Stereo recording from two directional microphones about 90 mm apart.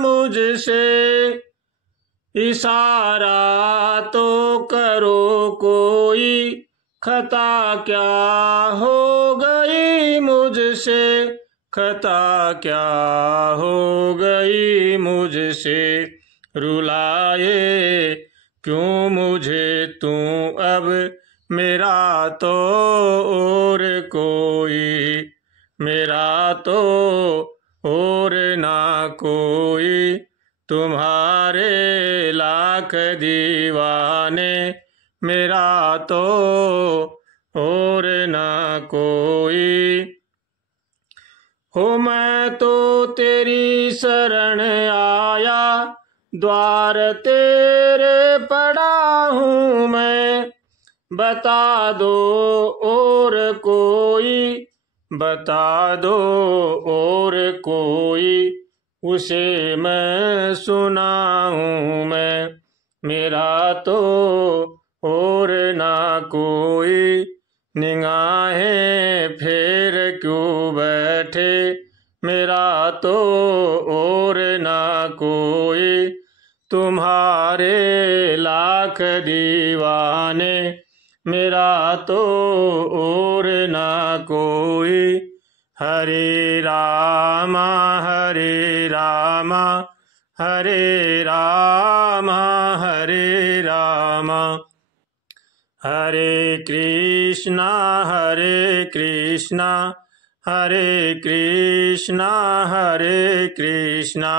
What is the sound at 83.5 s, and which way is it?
Mantra, 35° right (ahead or behind).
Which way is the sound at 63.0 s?
50° right (ahead or behind).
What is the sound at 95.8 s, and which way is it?
Mantra, 60° right (ahead or behind).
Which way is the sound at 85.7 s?
40° right (ahead or behind).